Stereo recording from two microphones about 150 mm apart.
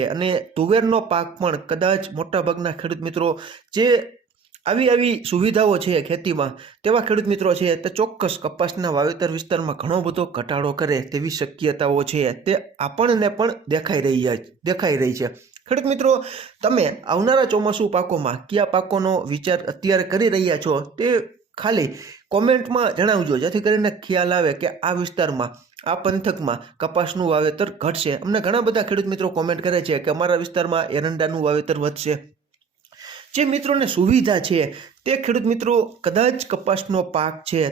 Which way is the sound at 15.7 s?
45° right (ahead or behind).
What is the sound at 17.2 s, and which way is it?
Speech, 30° right (ahead or behind).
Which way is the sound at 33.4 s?
45° right (ahead or behind).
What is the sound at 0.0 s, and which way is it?
Speech, 35° right (ahead or behind).